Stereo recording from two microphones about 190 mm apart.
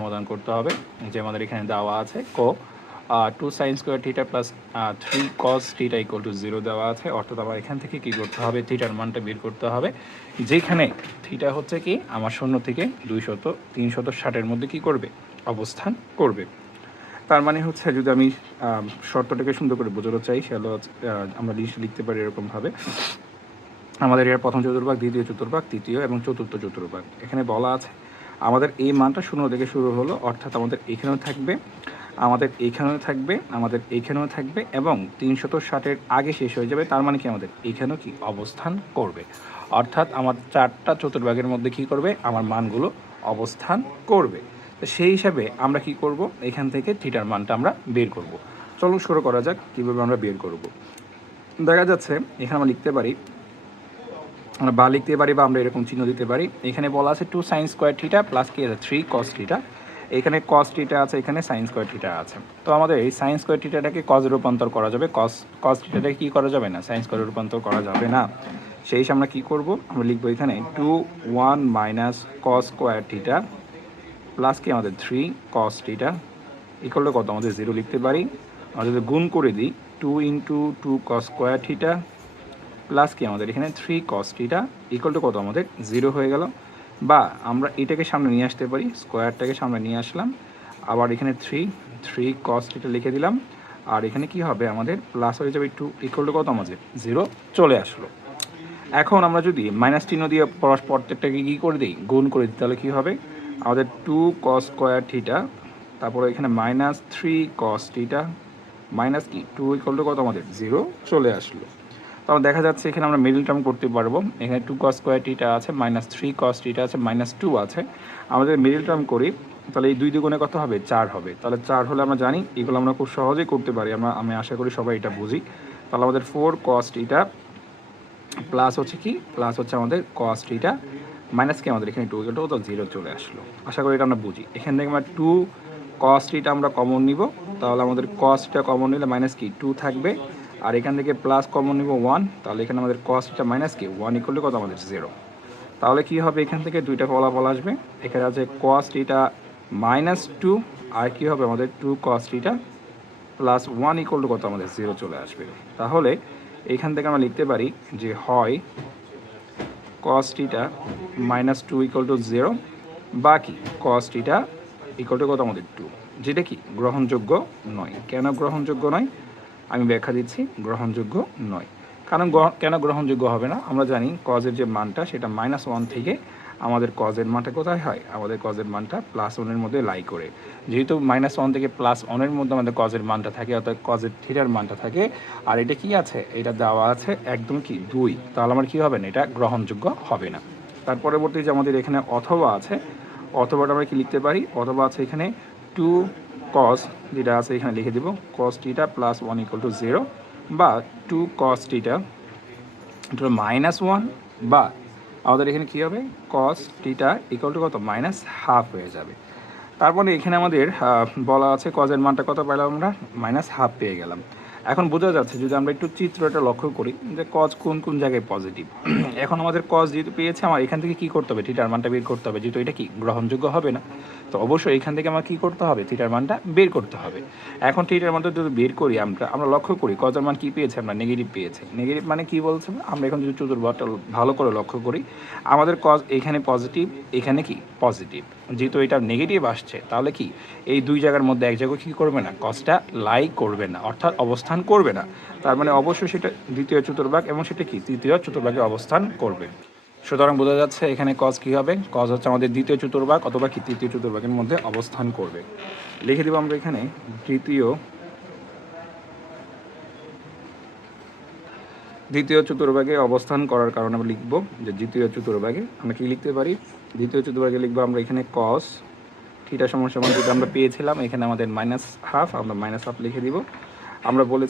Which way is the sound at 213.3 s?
15° right (ahead or behind).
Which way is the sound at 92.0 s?
5° right (ahead or behind).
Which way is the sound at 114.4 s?
5° right (ahead or behind).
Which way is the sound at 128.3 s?
5° right (ahead or behind).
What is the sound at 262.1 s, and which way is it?
Speech, 5° right (ahead or behind).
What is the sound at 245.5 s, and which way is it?
Speech, 10° right (ahead or behind).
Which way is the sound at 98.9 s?
10° right (ahead or behind).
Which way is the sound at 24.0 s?
10° right (ahead or behind).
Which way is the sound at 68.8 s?
10° right (ahead or behind).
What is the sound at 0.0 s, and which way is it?
Speech, 5° right (ahead or behind).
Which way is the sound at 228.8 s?
Centre (ahead or behind).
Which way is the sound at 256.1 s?
15° right (ahead or behind).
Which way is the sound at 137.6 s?
5° right (ahead or behind).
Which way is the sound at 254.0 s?
20° right (ahead or behind).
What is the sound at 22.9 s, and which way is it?
Vehicle, 10° right (ahead or behind).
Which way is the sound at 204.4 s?
20° right (ahead or behind).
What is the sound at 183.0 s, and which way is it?
Speech, 5° right (ahead or behind).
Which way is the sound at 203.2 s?
5° right (ahead or behind).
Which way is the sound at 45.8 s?
10° right (ahead or behind).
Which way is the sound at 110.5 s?
15° right (ahead or behind).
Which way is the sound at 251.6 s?
Centre (ahead or behind).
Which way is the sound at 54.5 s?
15° right (ahead or behind).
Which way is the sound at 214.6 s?
5° right (ahead or behind).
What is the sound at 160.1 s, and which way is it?
A man's voice, 5° right (ahead or behind).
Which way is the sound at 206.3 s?
5° right (ahead or behind).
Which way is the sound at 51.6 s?
15° right (ahead or behind).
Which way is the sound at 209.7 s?
15° right (ahead or behind).